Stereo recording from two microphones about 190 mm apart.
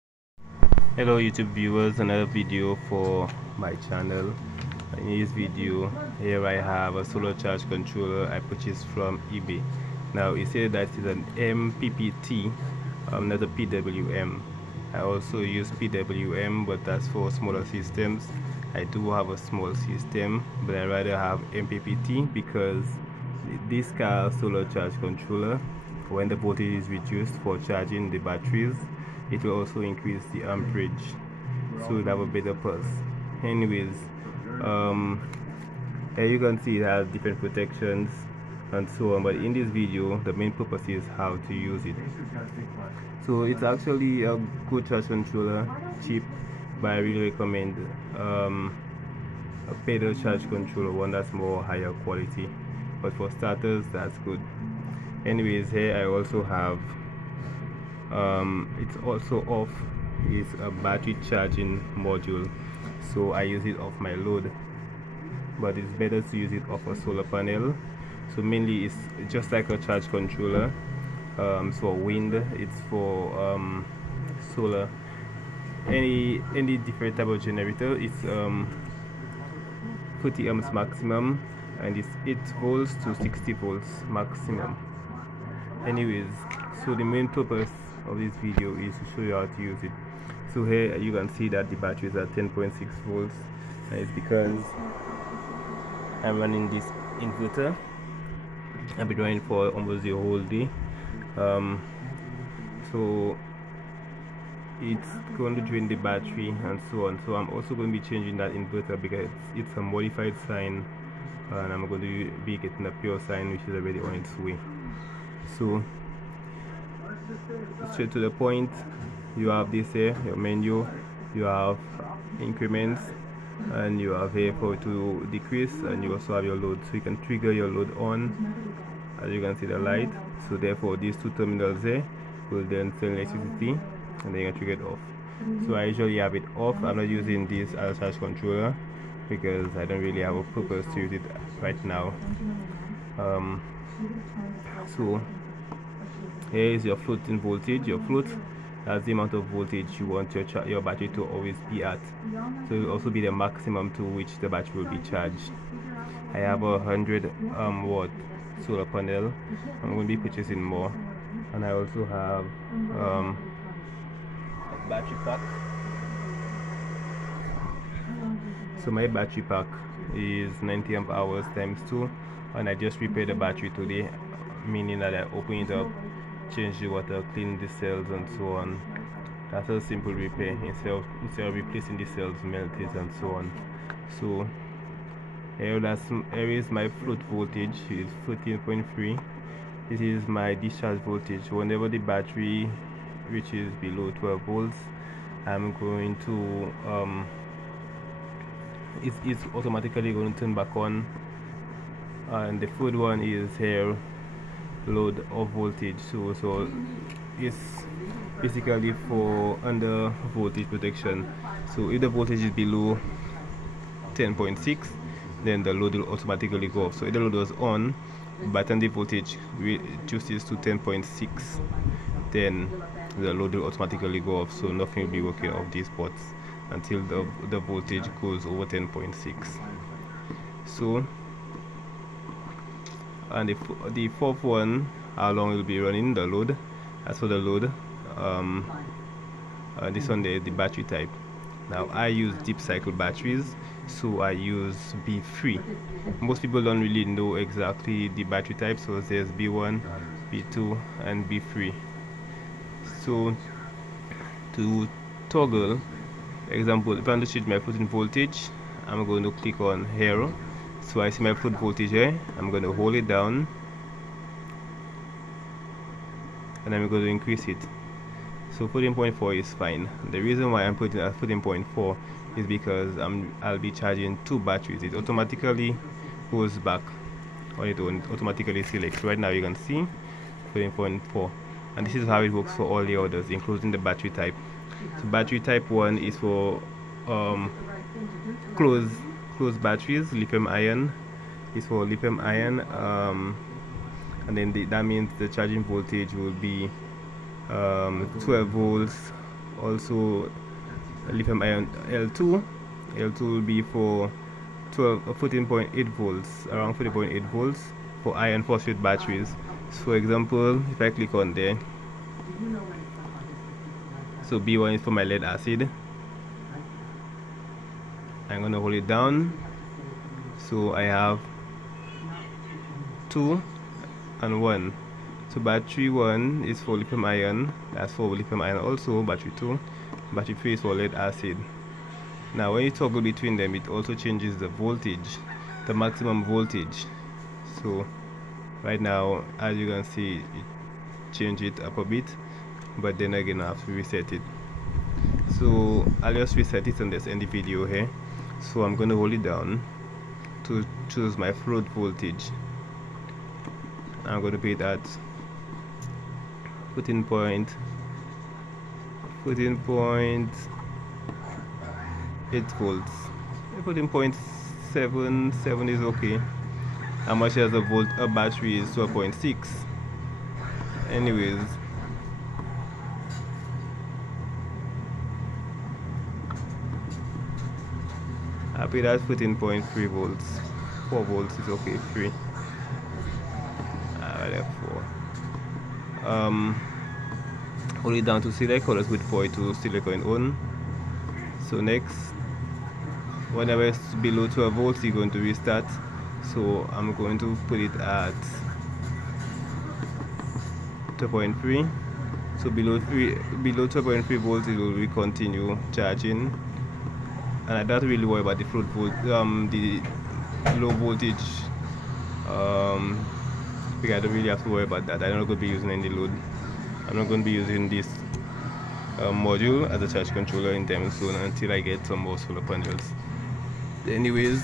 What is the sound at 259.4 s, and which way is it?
Speech, 5° right (ahead or behind).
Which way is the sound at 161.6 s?
20° left (ahead or behind).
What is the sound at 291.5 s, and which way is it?
Speech, 15° right (ahead or behind).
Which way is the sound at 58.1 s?
Centre (ahead or behind).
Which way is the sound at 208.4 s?
25° right (ahead or behind).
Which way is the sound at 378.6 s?
Centre (ahead or behind).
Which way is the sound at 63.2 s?
10° right (ahead or behind).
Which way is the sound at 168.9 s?
15° right (ahead or behind).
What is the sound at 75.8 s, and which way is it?
Speech, 5° right (ahead or behind).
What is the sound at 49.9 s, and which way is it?
Speech, 10° right (ahead or behind).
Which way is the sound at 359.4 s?
Centre (ahead or behind).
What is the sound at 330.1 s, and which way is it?
Speech, 5° left (ahead or behind).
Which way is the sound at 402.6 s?
5° left (ahead or behind).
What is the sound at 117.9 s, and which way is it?
Speech, 5° right (ahead or behind).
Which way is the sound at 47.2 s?
10° right (ahead or behind).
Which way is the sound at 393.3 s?
Centre (ahead or behind).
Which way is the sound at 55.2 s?
10° right (ahead or behind).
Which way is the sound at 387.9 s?
Centre (ahead or behind).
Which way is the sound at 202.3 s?
5° right (ahead or behind).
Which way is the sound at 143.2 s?
10° right (ahead or behind).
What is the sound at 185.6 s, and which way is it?
Speech, 5° right (ahead or behind).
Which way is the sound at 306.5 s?
10° right (ahead or behind).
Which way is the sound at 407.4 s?
Centre (ahead or behind).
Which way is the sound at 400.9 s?
Centre (ahead or behind).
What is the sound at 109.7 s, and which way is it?
Speech, 5° right (ahead or behind).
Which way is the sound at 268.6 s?
Centre (ahead or behind).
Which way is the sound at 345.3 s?
5° right (ahead or behind).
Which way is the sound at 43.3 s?
15° right (ahead or behind).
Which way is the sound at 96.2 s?
20° right (ahead or behind).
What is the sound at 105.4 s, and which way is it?
Speech, 10° right (ahead or behind).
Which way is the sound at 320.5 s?
Centre (ahead or behind).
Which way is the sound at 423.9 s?
5° right (ahead or behind).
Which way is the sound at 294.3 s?
15° right (ahead or behind).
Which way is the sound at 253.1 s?
Centre (ahead or behind).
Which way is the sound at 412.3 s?
5° left (ahead or behind).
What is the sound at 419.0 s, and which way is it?
Speech, 10° left (ahead or behind).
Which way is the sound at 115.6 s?
15° right (ahead or behind).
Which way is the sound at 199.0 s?
5° right (ahead or behind).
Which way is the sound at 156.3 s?
5° right (ahead or behind).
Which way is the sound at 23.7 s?
5° right (ahead or behind).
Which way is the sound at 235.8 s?
Centre (ahead or behind).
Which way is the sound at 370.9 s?
Centre (ahead or behind).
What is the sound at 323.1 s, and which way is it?
Speech, 5° left (ahead or behind).